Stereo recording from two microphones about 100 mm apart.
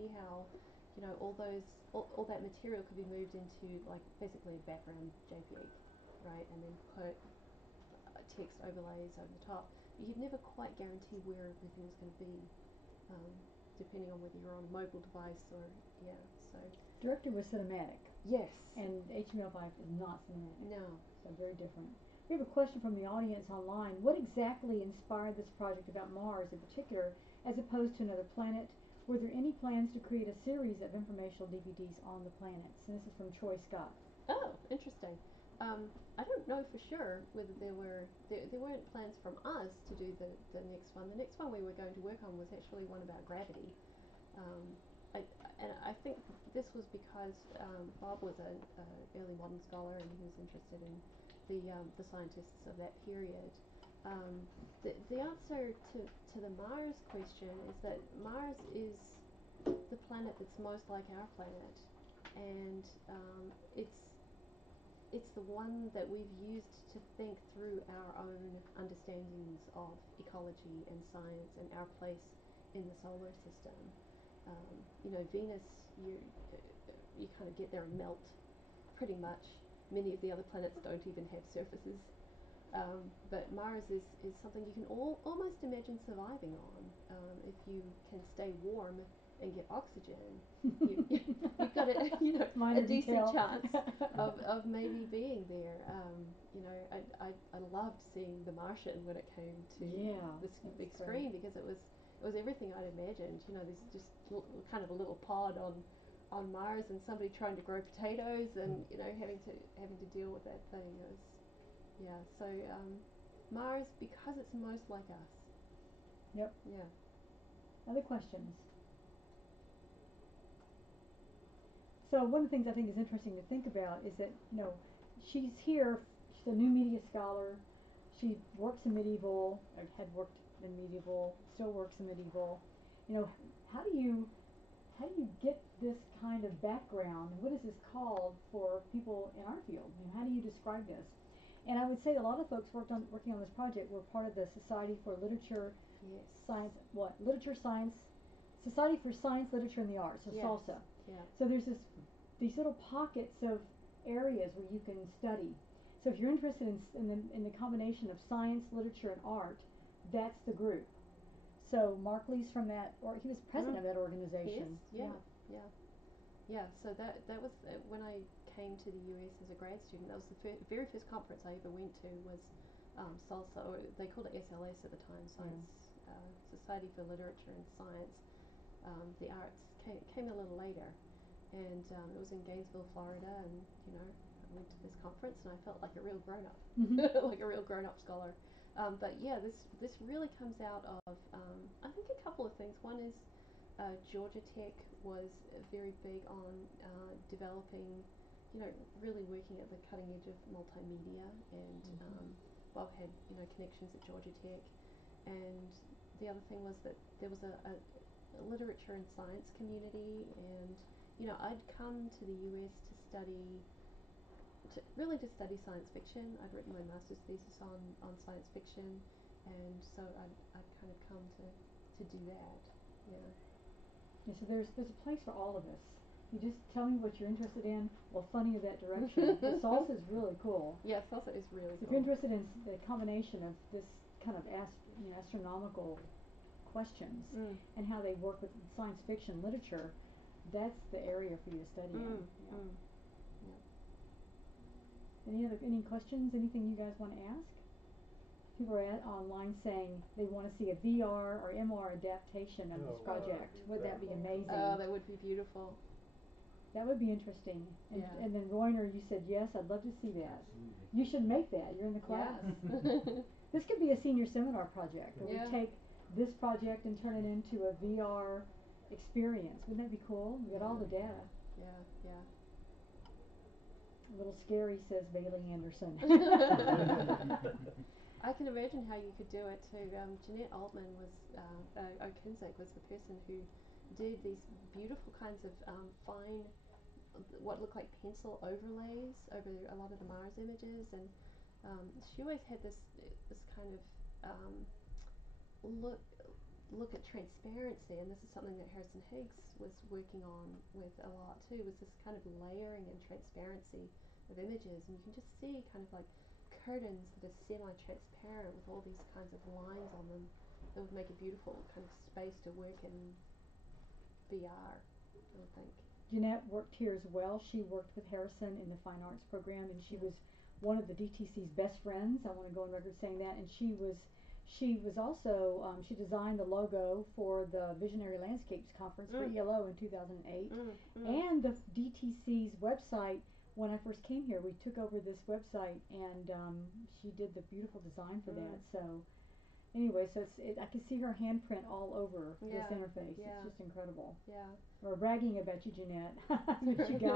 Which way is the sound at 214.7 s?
40° left (ahead or behind).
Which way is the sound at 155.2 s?
55° left (ahead or behind).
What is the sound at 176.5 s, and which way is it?
A woman's voice, 40° left (ahead or behind).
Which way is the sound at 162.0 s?
50° left (ahead or behind).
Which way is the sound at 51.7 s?
40° left (ahead or behind).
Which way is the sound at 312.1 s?
45° left (ahead or behind).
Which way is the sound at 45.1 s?
40° left (ahead or behind).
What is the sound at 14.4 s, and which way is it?
Speech, 35° left (ahead or behind).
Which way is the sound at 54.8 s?
40° left (ahead or behind).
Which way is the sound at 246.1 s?
50° left (ahead or behind).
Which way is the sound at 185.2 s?
40° left (ahead or behind).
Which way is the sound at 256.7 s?
55° left (ahead or behind).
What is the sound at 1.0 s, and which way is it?
Speech, 40° left (ahead or behind).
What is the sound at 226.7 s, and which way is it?
A woman's voice, 50° left (ahead or behind).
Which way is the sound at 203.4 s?
40° left (ahead or behind).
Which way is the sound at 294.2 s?
40° left (ahead or behind).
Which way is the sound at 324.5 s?
55° left (ahead or behind).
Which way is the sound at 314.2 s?
40° left (ahead or behind).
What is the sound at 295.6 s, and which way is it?
A woman's voice, 35° left (ahead or behind).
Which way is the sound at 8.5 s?
40° left (ahead or behind).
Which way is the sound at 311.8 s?
30° left (ahead or behind).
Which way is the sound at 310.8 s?
40° left (ahead or behind).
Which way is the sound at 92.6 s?
40° left (ahead or behind).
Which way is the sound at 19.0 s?
55° left (ahead or behind).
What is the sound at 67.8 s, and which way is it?
A woman's voice, 40° left (ahead or behind).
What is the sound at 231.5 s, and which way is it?
A woman's voice, 50° left (ahead or behind).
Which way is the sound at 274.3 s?
55° left (ahead or behind).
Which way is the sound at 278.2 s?
40° left (ahead or behind).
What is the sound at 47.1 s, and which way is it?
A woman's voice, 40° left (ahead or behind).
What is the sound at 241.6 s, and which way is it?
A woman's voice, 45° left (ahead or behind).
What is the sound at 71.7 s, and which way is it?
A woman's voice, 40° left (ahead or behind).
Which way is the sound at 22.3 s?
55° left (ahead or behind).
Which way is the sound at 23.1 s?
50° left (ahead or behind).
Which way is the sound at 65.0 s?
40° left (ahead or behind).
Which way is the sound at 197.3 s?
40° left (ahead or behind).